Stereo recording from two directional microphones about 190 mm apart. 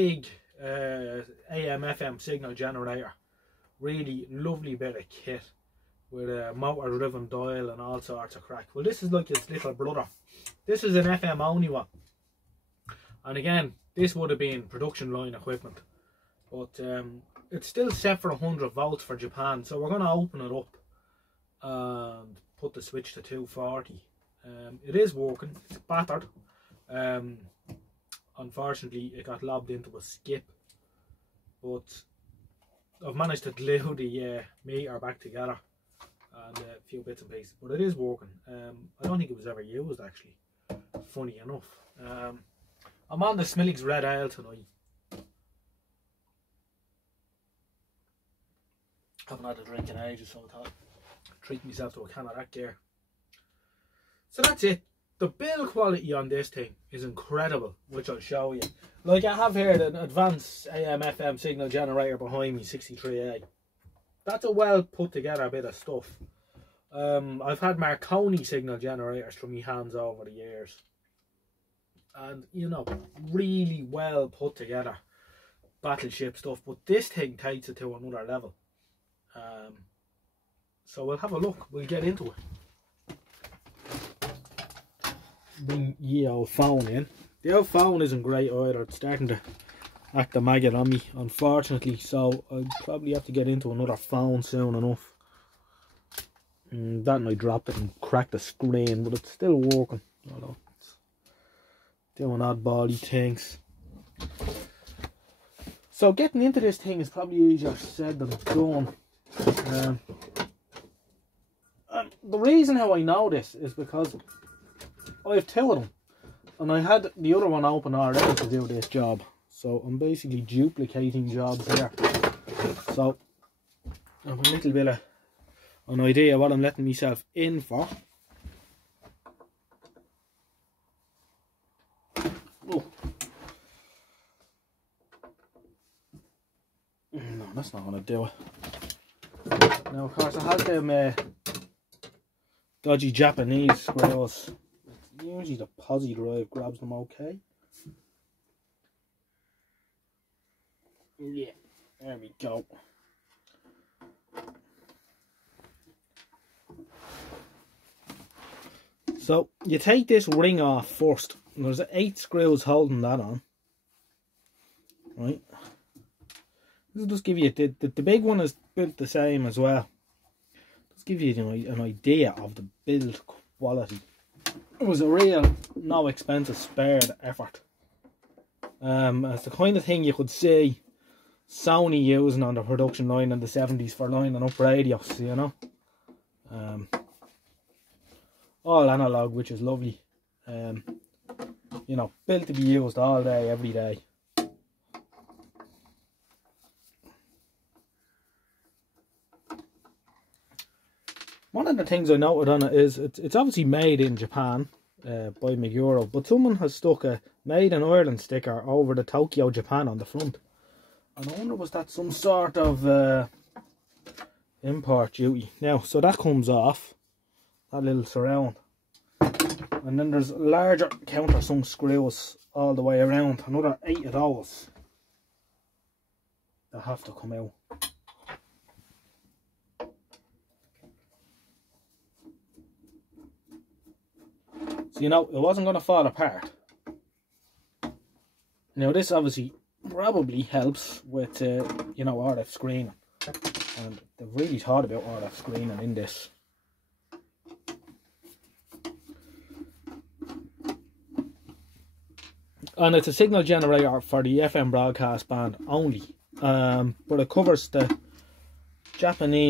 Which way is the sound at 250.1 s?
Centre (ahead or behind).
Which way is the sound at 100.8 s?
15° left (ahead or behind).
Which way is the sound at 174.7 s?
15° left (ahead or behind).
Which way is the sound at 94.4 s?
20° left (ahead or behind).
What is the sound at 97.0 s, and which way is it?
Speech, 5° left (ahead or behind).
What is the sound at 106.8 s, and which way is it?
Speech, 20° left (ahead or behind).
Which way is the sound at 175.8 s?
30° left (ahead or behind).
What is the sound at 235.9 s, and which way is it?
Speech, 25° left (ahead or behind).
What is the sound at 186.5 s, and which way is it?
Speech, 30° left (ahead or behind).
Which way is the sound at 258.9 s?
30° left (ahead or behind).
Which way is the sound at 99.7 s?
25° right (ahead or behind).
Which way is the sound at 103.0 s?
45° left (ahead or behind).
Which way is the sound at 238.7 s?
25° left (ahead or behind).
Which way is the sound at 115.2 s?
20° left (ahead or behind).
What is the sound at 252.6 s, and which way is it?
Speech, 35° left (ahead or behind).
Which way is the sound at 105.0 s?
70° left (ahead or behind).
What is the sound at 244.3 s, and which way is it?
Speech, 30° left (ahead or behind).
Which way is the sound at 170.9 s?
40° left (ahead or behind).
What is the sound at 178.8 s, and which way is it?
Speech, 35° left (ahead or behind).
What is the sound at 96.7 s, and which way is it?
Speech, 5° right (ahead or behind).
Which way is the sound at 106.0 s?
45° left (ahead or behind).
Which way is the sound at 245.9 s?
25° left (ahead or behind).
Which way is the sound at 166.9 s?
35° left (ahead or behind).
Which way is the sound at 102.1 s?
15° left (ahead or behind).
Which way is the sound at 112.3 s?
20° left (ahead or behind).